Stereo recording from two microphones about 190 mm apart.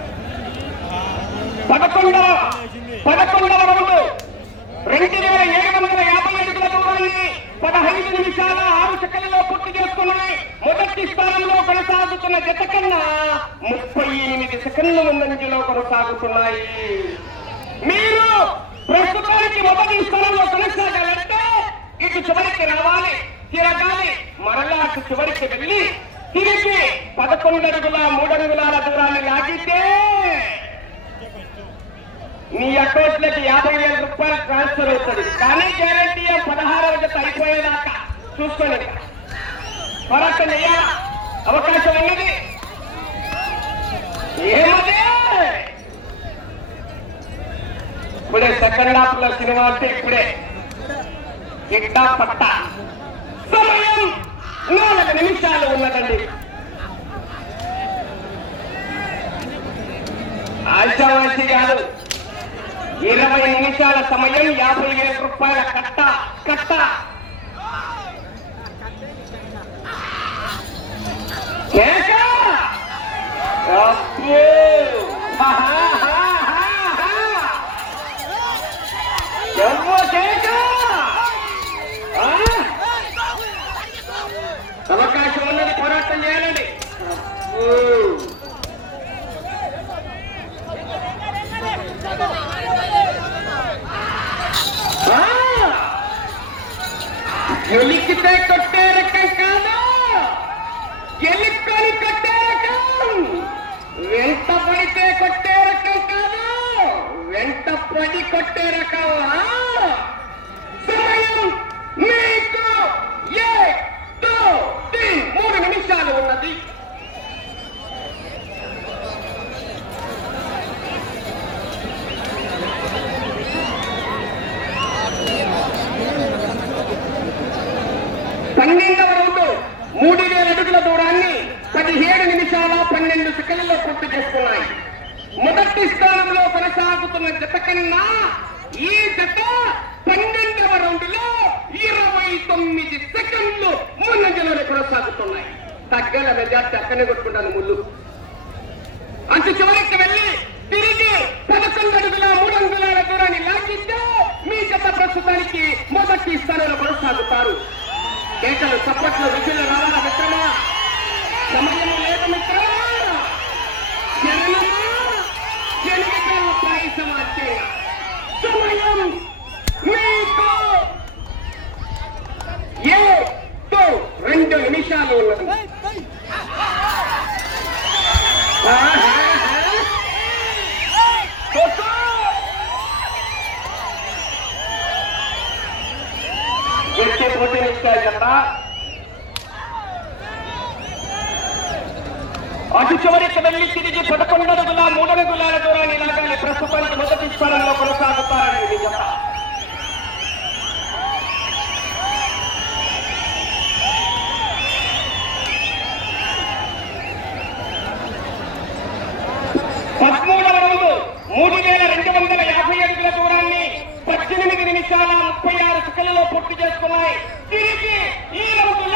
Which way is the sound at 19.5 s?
35° left (ahead or behind).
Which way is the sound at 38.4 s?
35° left (ahead or behind).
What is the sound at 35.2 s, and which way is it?
A man's voice, 45° left (ahead or behind).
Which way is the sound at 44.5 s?
30° left (ahead or behind).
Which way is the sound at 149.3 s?
55° right (ahead or behind).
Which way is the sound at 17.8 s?
35° left (ahead or behind).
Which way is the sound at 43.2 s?
Centre (ahead or behind).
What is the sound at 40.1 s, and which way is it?
A man's voice, 35° left (ahead or behind).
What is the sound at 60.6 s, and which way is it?
A man's voice, 30° left (ahead or behind).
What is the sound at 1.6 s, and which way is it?
A man's voice, 40° left (ahead or behind).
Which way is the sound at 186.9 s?
35° left (ahead or behind).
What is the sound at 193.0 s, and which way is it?
A man's voice, 30° left (ahead or behind).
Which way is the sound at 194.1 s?
30° left (ahead or behind).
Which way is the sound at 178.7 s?
55° right (ahead or behind).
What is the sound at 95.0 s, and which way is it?
Shatter, 60° right (ahead or behind).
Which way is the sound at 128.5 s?
60° right (ahead or behind).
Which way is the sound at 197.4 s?
35° left (ahead or behind).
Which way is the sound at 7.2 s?
35° left (ahead or behind).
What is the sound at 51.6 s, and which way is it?
A man's voice, 35° left (ahead or behind).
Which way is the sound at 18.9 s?
35° left (ahead or behind).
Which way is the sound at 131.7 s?
60° right (ahead or behind).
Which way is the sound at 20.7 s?
35° left (ahead or behind).